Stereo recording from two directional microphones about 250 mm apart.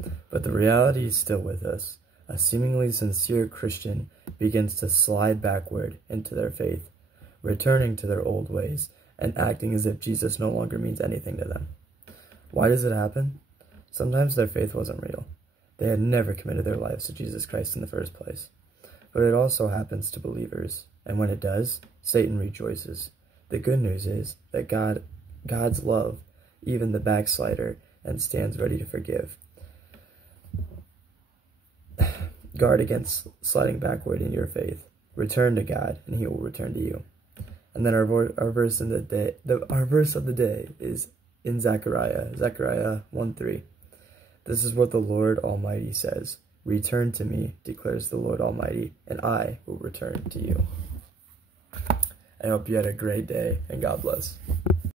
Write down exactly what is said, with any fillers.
but the reality is still with us. A seemingly sincere Christian begins to slide backward into their faith, returning to their old ways and acting as if Jesus no longer means anything to them. Why does it happen? Sometimes their faith wasn't real. They had never committed their lives to Jesus Christ in the first place. But it also happens to believers, and when it does, Satan rejoices. The good news is that God, God's love even the backslider and stands ready to forgive. Guard against sliding backward in your faith. Return to God, and He will return to you. And then our our verse in the day, the our verse of the day is in Zechariah, Zechariah one three. This is what the Lord Almighty says: "Return to me, declares the Lord Almighty, and I will return to you." I hope you had a great day, and God bless.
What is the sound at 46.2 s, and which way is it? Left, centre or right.
Speech, centre.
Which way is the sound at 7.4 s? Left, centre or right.
Centre.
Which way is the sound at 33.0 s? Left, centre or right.
Right.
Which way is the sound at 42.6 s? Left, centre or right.
Right.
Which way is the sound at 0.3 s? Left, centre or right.
Centre.